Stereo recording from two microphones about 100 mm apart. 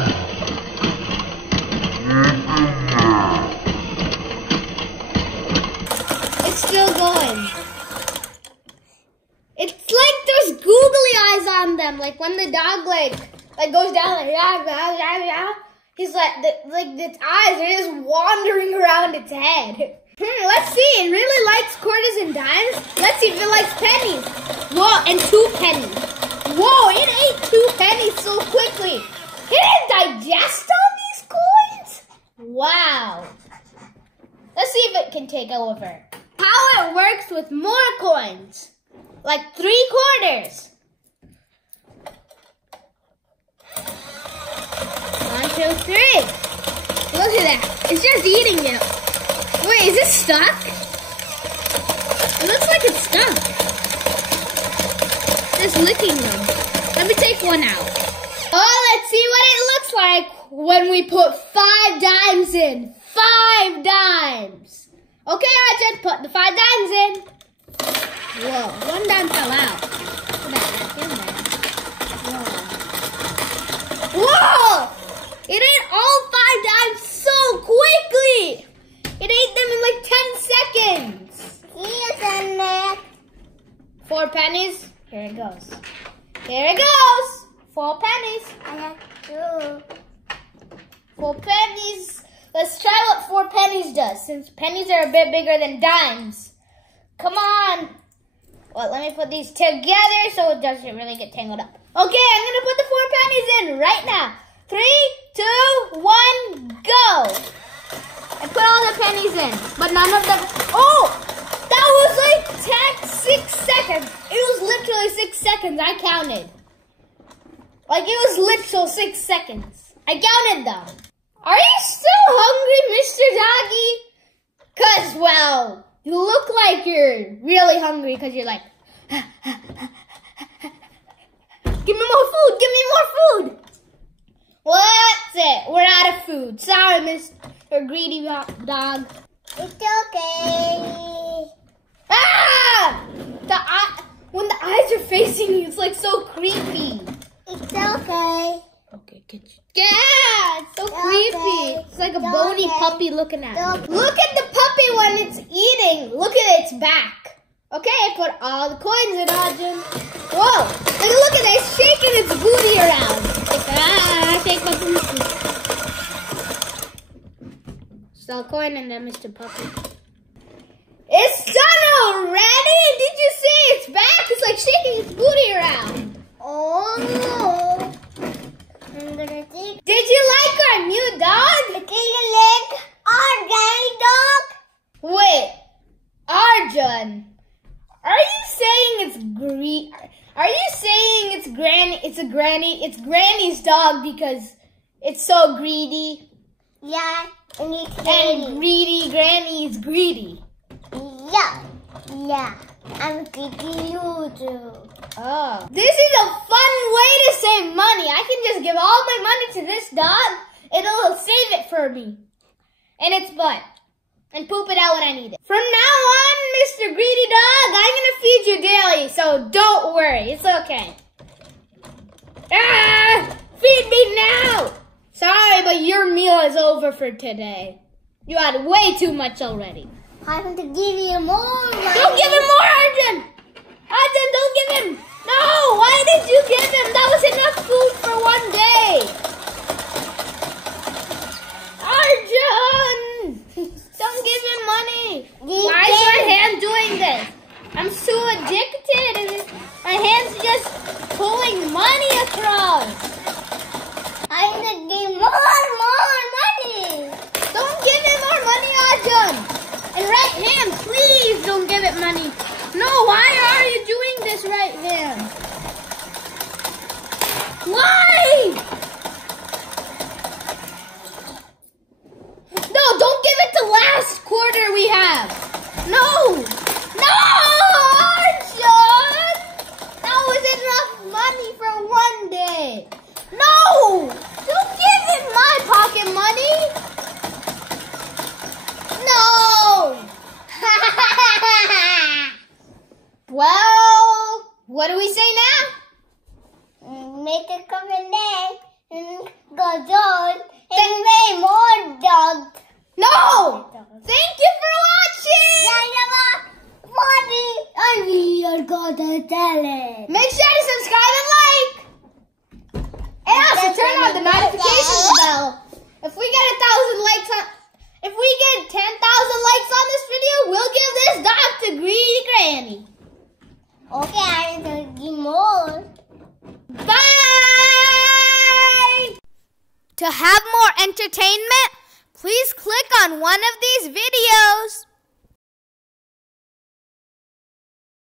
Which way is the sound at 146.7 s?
25° right (ahead or behind).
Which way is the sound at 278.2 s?
20° right (ahead or behind).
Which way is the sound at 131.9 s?
25° right (ahead or behind).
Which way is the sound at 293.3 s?
30° right (ahead or behind).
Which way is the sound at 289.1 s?
50° left (ahead or behind).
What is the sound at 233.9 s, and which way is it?
A child's voice, 15° right (ahead or behind).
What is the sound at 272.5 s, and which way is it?
Hands, 25° right (ahead or behind).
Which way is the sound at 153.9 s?
30° right (ahead or behind).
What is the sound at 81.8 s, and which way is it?
Child singing, 15° left (ahead or behind).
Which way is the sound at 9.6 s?
85° right.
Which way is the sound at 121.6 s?
30° right (ahead or behind).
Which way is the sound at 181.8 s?
20° left (ahead or behind).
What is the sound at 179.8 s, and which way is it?
A child's voice, 20° right (ahead or behind).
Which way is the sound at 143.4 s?
40° right (ahead or behind).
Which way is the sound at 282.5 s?
25° right (ahead or behind).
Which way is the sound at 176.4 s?
5° left (ahead or behind).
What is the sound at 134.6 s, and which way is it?
A woman's voice, 30° right (ahead or behind).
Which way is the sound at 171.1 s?
25° right (ahead or behind).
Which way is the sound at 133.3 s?
20° right (ahead or behind).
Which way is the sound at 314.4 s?
5° left (ahead or behind).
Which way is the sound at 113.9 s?
5° right (ahead or behind).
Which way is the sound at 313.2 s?
30° right (ahead or behind).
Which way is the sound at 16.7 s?
30° right (ahead or behind).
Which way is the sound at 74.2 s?
30° right (ahead or behind).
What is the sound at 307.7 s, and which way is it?
Child singing, 35° left (ahead or behind).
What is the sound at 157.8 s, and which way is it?
A child's voice, 30° right (ahead or behind).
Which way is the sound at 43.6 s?
10° right (ahead or behind).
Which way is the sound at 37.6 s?
30° right (ahead or behind).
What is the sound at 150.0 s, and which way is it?
Child singing, 50° right (ahead or behind).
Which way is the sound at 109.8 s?
15° right (ahead or behind).